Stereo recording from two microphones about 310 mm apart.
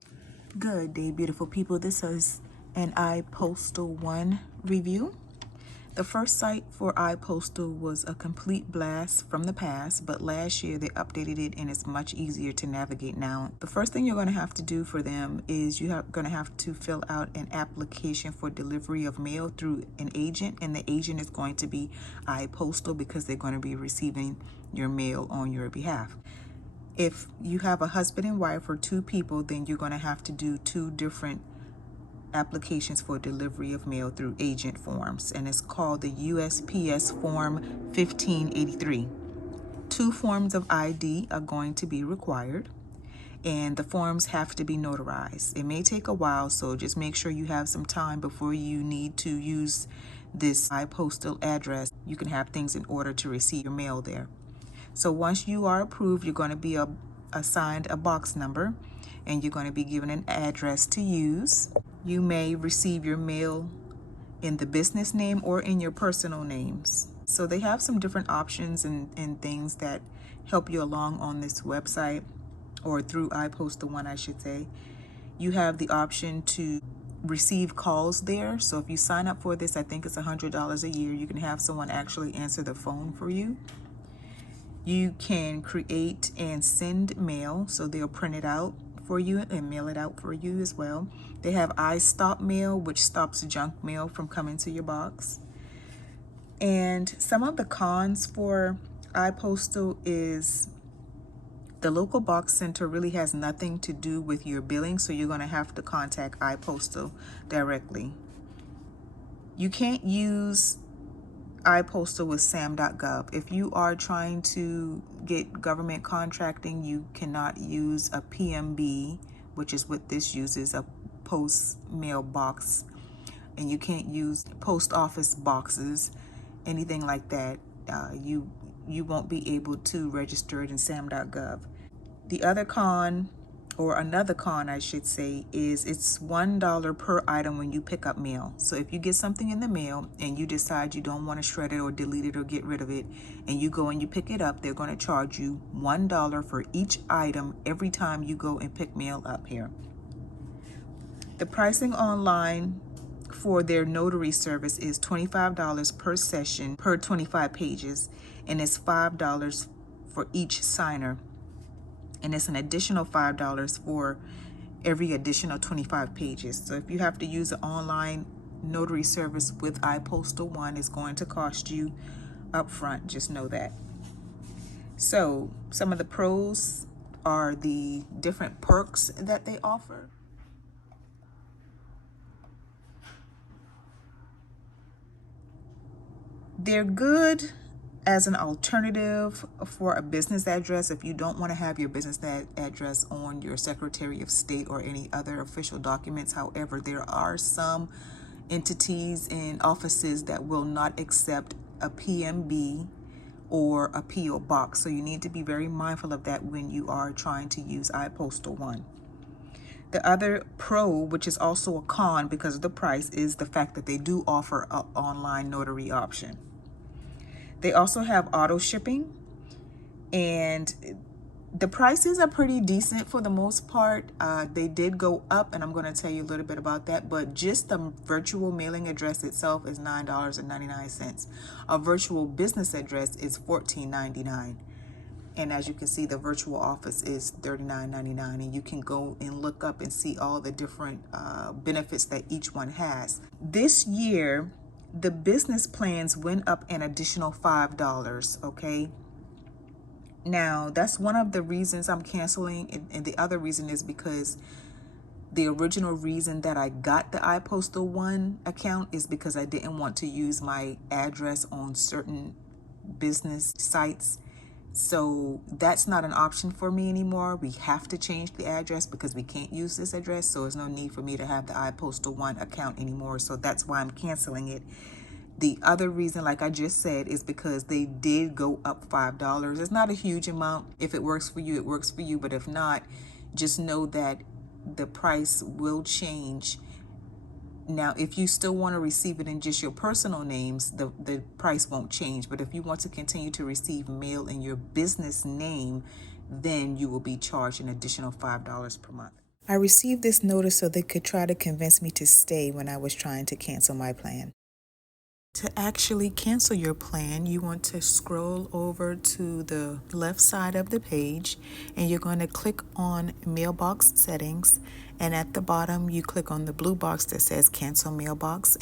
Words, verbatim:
Good day, beautiful people. This is an iPostal one review. The first site for iPostal was a complete blast from the past, but last year they updated it and it's much easier to navigate now. The first thing you're going to have to do for them is you're going to have to fill out an application for delivery of mail through an agent, and the agent is going to be iPostal because they're going to be receiving your mail on your behalf. If you have a husband and wife or two people, then you're going to have to do two different applications for delivery of mail through agent forms, and it's called the U S P S form fifteen eighty-three. Two forms of I D are going to be required, and the forms have to be notarized. It may take a while, so just make sure you have some time before you need to use this iPostal address. You can have things in order to receive your mail there. So once you are approved, you're going to be a, assigned a box number, and you're going to be given an address to use. You may receive your mail in the business name or in your personal names. So they have some different options and, and things that help you along on this website, or through iPostal one, I should say. You have the option to receive calls there. So if you sign up for this, I think it's one hundred dollars a year, you can have someone actually answer the phone for you. You can create and send mail, so they'll print it out for you and mail it out for you as well. They have iStop mail, which stops junk mail from coming to your box. And some of the cons for iPostal is the local box center really has nothing to do with your billing, so you're going to have to contact iPostal directly. You can't use iPostal with S A M dot gov. If you are trying to get government contracting, you cannot use a P M B, which is what this uses, a post mailbox, and you can't use post office boxes, anything like that. Uh, you you won't be able to register it in S A M dot gov. The other con, or another con I should say, is it's one dollar per item when you pick up mail. So if you get something in the mail and you decide you don't want to shred it or delete it or get rid of it, and you go and you pick it up, they're going to charge you one dollar for each item every time you go and pick mail up here. The pricing online for their notary service is twenty-five dollars per session per twenty-five pages, and it's five dollars for each signer. And it's an additional five dollars for every additional twenty-five pages. So if you have to use an online notary service with iPostal One, it's going to cost you up front. Just know that. So some of the pros are the different perks that they offer. They're good as an alternative for a business address if you don't want to have your business address on your Secretary of State or any other official documents. However, there are some entities and offices that will not accept a P M B or a P O box. So you need to be very mindful of that when you are trying to use iPostal One. The other pro, which is also a con because of the price, is the fact that they do offer an online notary option. They also have auto shipping, and the prices are pretty decent for the most part. Uh, they did go up, and I'm going to tell you a little bit about that, but just the virtual mailing address itself is nine dollars and ninety-nine cents. A virtual business address is fourteen ninety-nine. And as you can see, the virtual office is thirty-nine ninety-nine, and you can go and look up and see all the different uh, benefits that each one has. This year, the business plans went up an additional five dollars, okay? Now, that's one of the reasons I'm canceling, and, and the other reason is because the original reason that I got the iPostal One account is because I didn't want to use my address on certain business sites. So that's not an option for me anymore. We have to change the address because we can't use this address. So there's no need for me to have the iPostal One account anymore. So that's why I'm canceling it. The other reason, like I just said, is because they did go up five dollars. It's not a huge amount. If it works for you, it works for you. But if not, just know that the price will change. Now, if you still want to receive it in just your personal names, the, the price won't change. But if you want to continue to receive mail in your business name, then you will be charged an additional five dollars per month. I received this notice so they could try to convince me to stay when I was trying to cancel my plan. To actually cancel your plan, you want to scroll over to the left side of the page, and you're going to click on Mailbox Settings, and at the bottom you click on the blue box that says Cancel Mailbox,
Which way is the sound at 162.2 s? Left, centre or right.
Centre.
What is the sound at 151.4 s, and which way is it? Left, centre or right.
Speech, centre.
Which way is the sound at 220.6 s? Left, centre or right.
Centre.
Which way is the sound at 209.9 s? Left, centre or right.
Centre.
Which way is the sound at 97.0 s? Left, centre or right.
Centre.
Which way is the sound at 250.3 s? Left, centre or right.
Centre.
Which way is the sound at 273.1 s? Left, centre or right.
Centre.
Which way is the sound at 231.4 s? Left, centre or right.
Centre.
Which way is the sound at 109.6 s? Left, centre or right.
Centre.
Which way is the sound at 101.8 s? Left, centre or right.
Centre.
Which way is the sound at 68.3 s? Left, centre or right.
Centre.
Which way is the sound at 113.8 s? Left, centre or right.
Centre.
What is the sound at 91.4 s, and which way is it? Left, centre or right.
A woman's voice, centre.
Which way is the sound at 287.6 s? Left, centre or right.
Centre.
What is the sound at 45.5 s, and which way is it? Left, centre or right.
Speech, centre.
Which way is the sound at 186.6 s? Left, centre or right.
Centre.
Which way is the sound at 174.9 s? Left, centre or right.
Centre.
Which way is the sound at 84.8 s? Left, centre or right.
Centre.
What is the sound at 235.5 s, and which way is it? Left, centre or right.
Speech, centre.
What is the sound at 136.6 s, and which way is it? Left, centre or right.
A woman's voice, centre.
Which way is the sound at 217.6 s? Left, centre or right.
Centre.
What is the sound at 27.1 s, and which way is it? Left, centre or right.
Speech, centre.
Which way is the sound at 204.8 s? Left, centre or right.
Centre.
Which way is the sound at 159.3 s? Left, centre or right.
Centre.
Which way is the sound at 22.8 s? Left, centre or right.
Centre.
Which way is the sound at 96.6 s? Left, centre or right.
Left.